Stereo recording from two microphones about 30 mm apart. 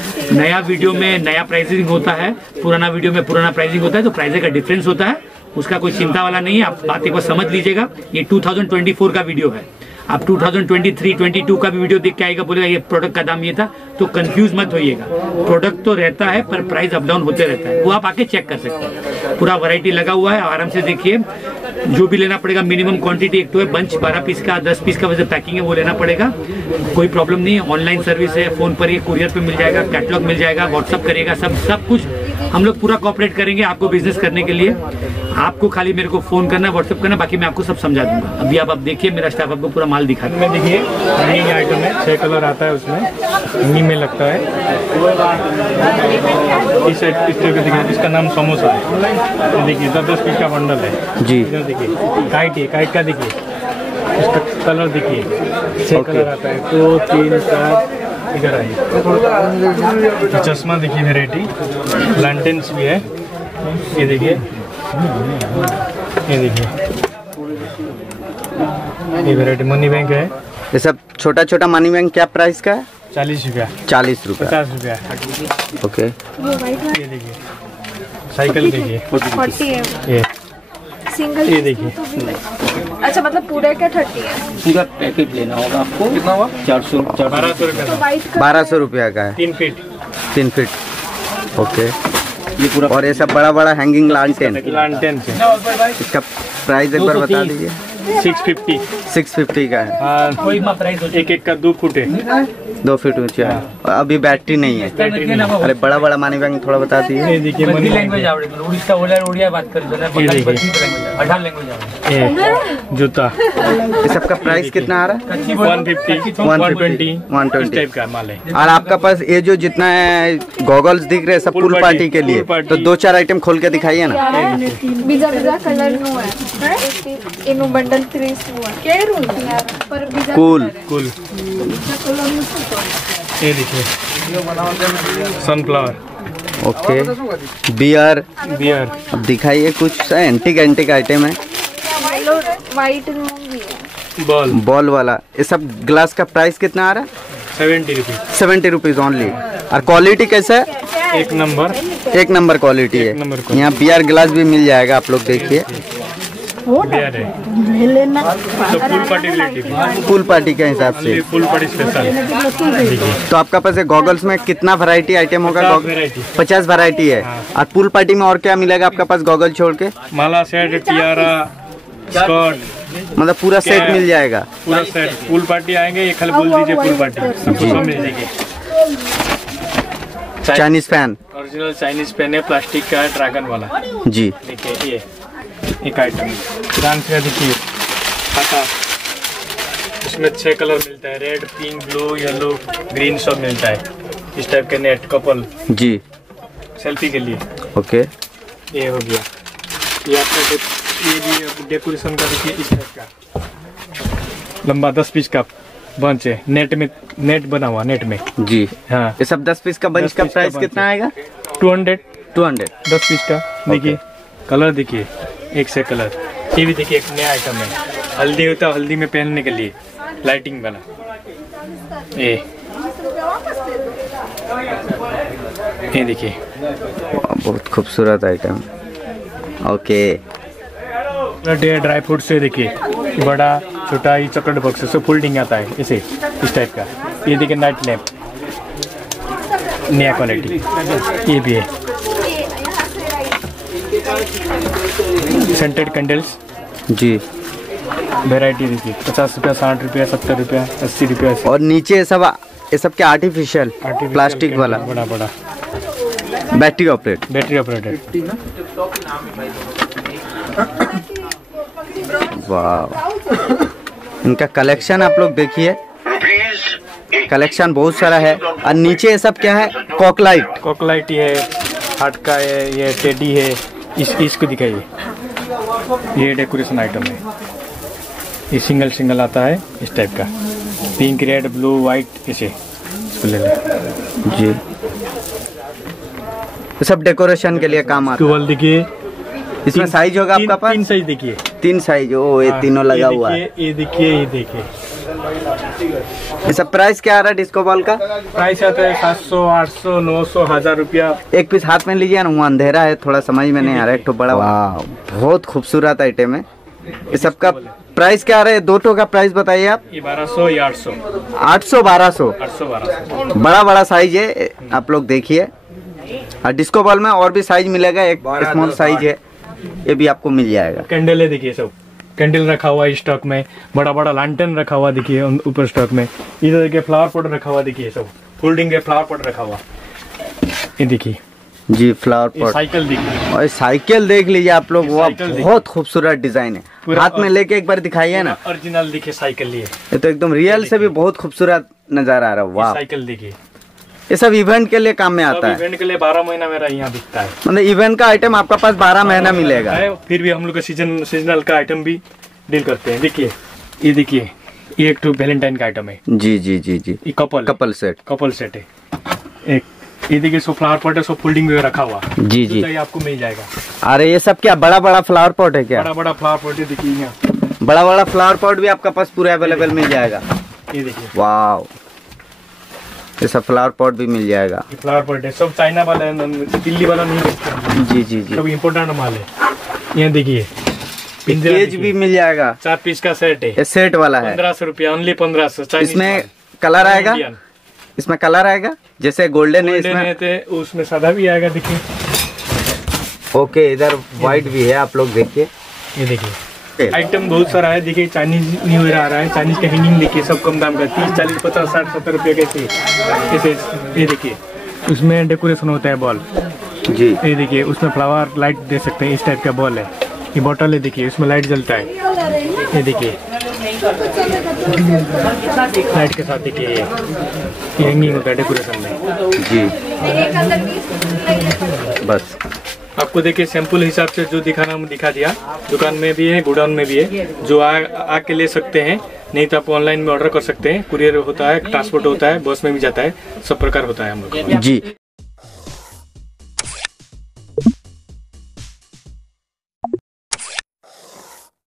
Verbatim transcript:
नया वीडियो में नया प्राइसिंग होता है, पुराना वीडियो में पुराना प्राइसिंग होता है, तो प्राइसिंग का डिफरेंस होता है, उसका कोई चिंता वाला नहीं है। आप बात एक बार समझ लीजिएगा। ये दो हज़ार चौबीस का वीडियो है, आप दो हज़ार तेईस, बाईस का भी वीडियो देख के आएगा, बोलेगा ये प्रोडक्ट का दाम ये था, तो कंफ्यूज मत होइएगा। प्रोडक्ट तो रहता है पर प्राइस अप डाउन होते रहता है, वो आप आके चेक कर सकते हैं। पूरा वैरायटी लगा हुआ है, आराम से देखिए। जो भी लेना पड़ेगा मिनिमम क्वांटिटी, एक तो है बंच बारह पीस का, दस पीस का वैसे पैकिंग है, वो लेना पड़ेगा, कोई प्रॉब्लम नहीं है। ऑनलाइन सर्विस है, फोन पर ही कुरियर पे मिल जाएगा, कैटलॉग मिल जाएगा, व्हाट्सअप करेगा, सब सब कुछ हम लोग पूरा कोऑपरेट करेंगे आपको बिजनेस करने के लिए। आपको खाली मेरे को फोन करना है, व्हाट्सअप करना, बाकी मैं आपको सब समझा दूंगा। अभी आप आप देखिए, मेरा स्टाफ आपको पूरा माल दिखा है। देखिए ये आइटम है, छह कलर आता है उसमें, हिंदी में लगता है। इस साइड इस टाइप का देखिए, इसका नाम समोसा है। देखिए दस दस पीस का बंडल है जी। देखिए काइट है, काइट का देखिए इसका कलर देखिए, छह कलर आता है, दो तीन चार, इधर आइए। चश्मा देखिए, वेराइटी लैंटेन्स भी है, ये देखिए, ये देखिए ये वेराइटी मनी बैंक है। ये सब छोटा छोटा मनी बैंक क्या प्राइस का है? चालीस रुपया। चालीस रुपया, पचास रुपया। ओके, ये देखिए साइकिल देखिए, ये सिंगल, ये देखिए। अच्छा, मतलब पूरा क्या थर्टी है? पूरा पैकेट लेना होगा आपको। कितना हुआ? चार सौ बारह सौ रुपया बारह सौ रुपया का है, तीन फीट तीन फीट ओके। ये पूरा, और ये सब बड़ा बड़ा हैंगिंग लालटेन लालटेन इसका प्राइस एक बार बता दीजिए। सिक्स फिफ्टी सिक्स फिफ्टी का है। कोई प्राइस एक एक का दो फुट है, दो फीट ऊंचा है, और अभी बैटरी नहीं है। अरे बड़ा बड़ा मनी बैंक थोड़ा बता दीजिए। देखिए मनी लैंग्वेज उड़ीसा ओडिया बात कर, जूता, ये सबका प्राइस कितना आ रहा है? One fifty one twenty one twenty type का माल है। और आपका पास ये जो जितना है गॉगल्स दिख रहे हैं सब पूल पार्टी के लिए, तो दो चार आइटम खोल के दिखाइए ना। बीजा बीजा कलर नो है, इनो बंडल तीस हुआ के रूल पर बीजा कूल कूल। ये देखिए सनफ्लावर, ओके। बियर बियर अब दिखाइए कुछ एंटीक एंटीक आइटम है। वाइट बॉल बॉल वाला, ये सब ग्लास का प्राइस कितना आ रहा है? Seventy rupees seventy rupees only. और क्वालिटी कैसा है? एक नंबर एक नंबर क्वालिटी है। यहाँ बियर ग्लास भी मिल जाएगा, आप लोग देखिए। फुल पार्टी के हिसाब से फुल पार्टी स्पेशल। तो आपका पास गॉगल्स में कितना वैरायटी आइटम होगा? पचास वैरायटी है। और फुल पार्टी में और क्या मिलेगा आपका पास गॉगल छोड़ के? माला सेट, टियारा, स्कर्ट, मतलब पूरा सेट मिल जाएगा। पूरा सेट फुल पार्टी आएंगे, ये खाली बोल दीजिए फुल पार्टी सब मिल जाएगी। Chinese fan, original Chinese fan है, प्लास्टिक का है, ड्रैगन वाला जी। देखिए ये एक आइटम ध्यान से देखिए, खाता इसमें छह कलर मिलता है, red, pink, blue, yellow, green सब मिलता है। इस टाइप के नेट कपल जी, सेल्फी के लिए ओके। ये हो गया, ये आपका ये भी डेकोरेशन का देखिए, इस टाइप का लंबा दस पीस का बंच है, नेट में नेट बना हुआ नेट में जी। हाँ, ये सब दस पीस का बंच का प्राइस कितना आएगा? टू हंड्रेड टू हंड्रेड दस पीस का। देखिए कलर देखिए, एक से कलर। ये भी देखिए एक नया आइटम है, हल्दी होता है, हल्दी में पहनने के लिए लाइटिंग वाला। ये ये देखिए बहुत खूबसूरत आइटम ओके। ड्राई फ्रूट से देखिए बड़ा छोटा ये चॉकलेट बॉक्स सब फोल्डिंग आता है इसे इस टाइप का। ये देखिए नाइट लैम्प नया क्वालिटी ये भी है। सेंटेड कैंडल्स जी वैरायटी देखिए पचास रुपया साठ रुपया सत्तर रुपया अस्सी रुपया। और नीचे सब ये सब क्या आर्टिफिशियल प्लास्टिक वाला बड़ा बड़ा बैटरी ऑपरेट बैटरी ऑपरेटेड। वाह इनका कलेक्शन आप लोग देखिए कलेक्शन बहुत सारा है। और नीचे ये सब क्या है कॉकलाइट कॉकलाइट है हार्ट का है ये टेडी है। इस इसको दिखाइए ये डेकोरेशन आइटम है। ये सिंगल सिंगल आता है इस टाइप का पिंक रेड ब्लू वाइट इसे इसको ले लें जी। ये सब डेकोरेशन के लिए काम आता है। देखिए इसमें साइज होगा आपका पास तीन साइज देखिए तीन साइज ओ ये तीनों लगा हुआ है। ये देखिए ये देखिए ये सब प्राइस क्या आ रहा है डिस्को बॉल का? प्राइस आता है सात सौ आठ सौ नौ सौ हजार रुपया। एक पीस हाथ में लीजिए ना वो अंधेरा है थोड़ा समझ में नहीं आ रहा है। तो बड़ा वाह बहुत खूबसूरत आइटम है। ये सबका प्राइस क्या आ रहा है? दो टो का प्राइस बताइए आप। ये बारह सौ या आठ सौ आठ सौ बारह सौ आठ सौ बारह सौ बड़ा बड़ा साइज है आप लोग देखिए। और डिस्को बॉल में और भी साइज मिलेगा एक स्मॉल साइज है ये भी आपको मिल जाएगा। कैंडल है देखिए सब कैंडल रखा हुआ है स्टॉक में। बड़ा बड़ा लैंटर्न रखा हुआ देखिए ऊपर स्टॉक में। इधर देखिए फ्लावर पॉट रखा हुआ देखिए सब फोल्डिंग है फ्लावर पॉट रखा हुआ ये देखिए जी फ्लावर पॉट। साइकिल देखिए और साइकिल देख लीजिए आप लोग वो बहुत खूबसूरत डिजाइन है। हाथ में लेके एक बार दिखाइए ना ओरिजिनल देखिए साइकिल लिए ये तो एकदम रियल से भी बहुत खूबसूरत नजर आ रहा है। वाह साइकिल देखिए ये सब इवेंट के लिए काम में आता है। इवेंट के लिए बारह महीना मेरा यहाँ बिकता है मतलब इवेंट का आइटम आपका पास बारह महीना मिलेगा। फिर भी हम लोग का सीजन सीजनल का आइटम भी डील करते हैं। देखिए ये देखिए ये एक तो वैलेंटाइन का आइटम है जी जी जी जी ये couple couple set couple set है। एक ये देखिए सो फ्लावर पॉट है सो फोल्डिंग में रखा हुआ जी जी तो आपको मिल जाएगा। अरे ये सब क्या बड़ा बड़ा फ्लावर पॉट है क्या? बड़ा बड़ा फ्लावर पॉट है देखिए यहाँ बड़ा बड़ा फ्लावर पॉट भी आपका पास पूरा अवेलेबल मिल जाएगा। ये देखिए वाह ये सब फ्लावर पॉट भी मिल जाएगा। फ्लावर पॉट है सब चाइना वाला है दिल्ली वाला नहीं बेचते जी जी जी सब इम्पोर्टेंट माल है। यहाँ देखिए केज भी मिल जाएगा चार पीस का सेट है। ये सेट वाला है पंद्रह सौ रुपया ओनली पंद्रह सौ। इसमें कलर आएगा इसमें कलर आएगा जैसे गोल्डन है इसमें उसमें सादा भी आएगा देखिए। ओके इधर व्हाइट भी है आप लोग देखिए। ये देखिए आइटम बहुत सारा है देखिए। चाइनीज न्यू ईयर आ रहा है चाइनीज का हैंगिंग देखिए सब कम दाम का तीस चालीस पचास साठ सत्तर रुपये कैसे कैसे। ये देखिए उसमें डेकोरेशन होता है बॉल जी। ये देखिए उसमें फ्लावर लाइट दे सकते हैं इस टाइप का बॉल है। ये बॉटल है देखिए उसमें लाइट जलता है। ये देखिए लाइट के साथ देखिए ये हैंगिंग होता है डेकोरेशन में जी। बस आपको देखिए सैंपल हिसाब से जो दिखाना हम दिखा दिया। दुकान में भी है गोडाउन में भी है जो आ आके ले सकते हैं नहीं तो आप ऑनलाइन में ऑर्डर कर सकते हैं। कुरियर होता है ट्रांसपोर्ट होता है बस में भी जाता है सब प्रकार होता है हम लोग जी।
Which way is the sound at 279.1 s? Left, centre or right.
Left.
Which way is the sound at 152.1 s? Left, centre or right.
Centre.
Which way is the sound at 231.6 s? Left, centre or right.
Left.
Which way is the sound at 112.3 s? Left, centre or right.
Left.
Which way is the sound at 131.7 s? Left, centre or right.
Centre.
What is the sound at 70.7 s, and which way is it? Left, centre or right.
Speech, left.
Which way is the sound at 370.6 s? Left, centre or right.
Centre.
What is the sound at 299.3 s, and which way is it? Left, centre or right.
Speech, centre.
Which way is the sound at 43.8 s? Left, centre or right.
Left.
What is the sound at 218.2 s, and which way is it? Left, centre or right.
Speech, centre.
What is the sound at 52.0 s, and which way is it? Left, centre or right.
Speech, centre.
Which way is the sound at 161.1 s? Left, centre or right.
Centre.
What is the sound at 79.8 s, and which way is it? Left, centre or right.
Speech, centre.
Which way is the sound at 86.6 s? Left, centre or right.
Right.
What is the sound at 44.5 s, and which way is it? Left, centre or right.
Speech, right.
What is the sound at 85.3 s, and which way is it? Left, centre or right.
Speech, right.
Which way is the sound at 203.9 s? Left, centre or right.
Centre.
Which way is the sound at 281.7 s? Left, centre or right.
Left.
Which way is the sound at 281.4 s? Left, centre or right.
Left.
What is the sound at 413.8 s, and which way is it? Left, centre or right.
Speech, right.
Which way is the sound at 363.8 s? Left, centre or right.
Left.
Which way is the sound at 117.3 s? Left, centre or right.
Centre.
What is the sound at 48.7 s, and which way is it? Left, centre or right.
Speech, centre.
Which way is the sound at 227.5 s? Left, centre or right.
Centre.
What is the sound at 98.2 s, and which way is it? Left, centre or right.
Speech, right.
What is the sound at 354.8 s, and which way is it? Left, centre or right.
Speech, left.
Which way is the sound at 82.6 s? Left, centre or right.
Centre.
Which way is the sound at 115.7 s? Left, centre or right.
Left.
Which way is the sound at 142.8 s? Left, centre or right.
Centre.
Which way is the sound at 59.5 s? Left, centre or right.
Centre.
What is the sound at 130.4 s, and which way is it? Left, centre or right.
A man's voice, centre.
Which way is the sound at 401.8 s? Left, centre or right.
Centre.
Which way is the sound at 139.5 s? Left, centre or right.
Left.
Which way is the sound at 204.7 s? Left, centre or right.
Left.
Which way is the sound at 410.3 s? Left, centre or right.
Left.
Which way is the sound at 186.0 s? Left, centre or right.
Centre.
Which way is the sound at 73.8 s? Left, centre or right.
Centre.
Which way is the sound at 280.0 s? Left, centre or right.
Left.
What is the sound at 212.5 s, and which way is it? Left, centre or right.
Speech, centre.